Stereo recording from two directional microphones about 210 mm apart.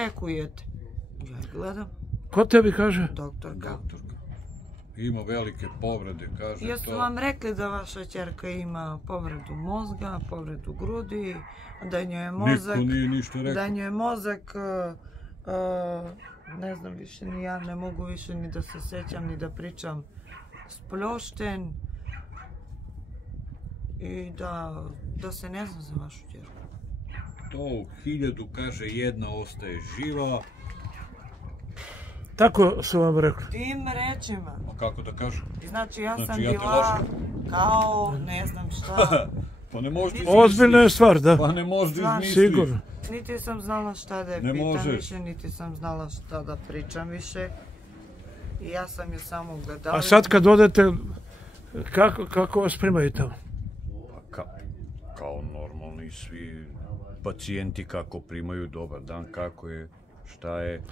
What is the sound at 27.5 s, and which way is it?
Speech, 50° left (ahead or behind).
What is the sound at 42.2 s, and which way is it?
Speech, 5° left (ahead or behind).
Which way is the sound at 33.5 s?
35° right (ahead or behind).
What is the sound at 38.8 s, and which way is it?
Speech, 25° left (ahead or behind).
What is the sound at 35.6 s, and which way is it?
Speech, 10° right (ahead or behind).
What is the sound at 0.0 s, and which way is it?
Speech, 5° right (ahead or behind).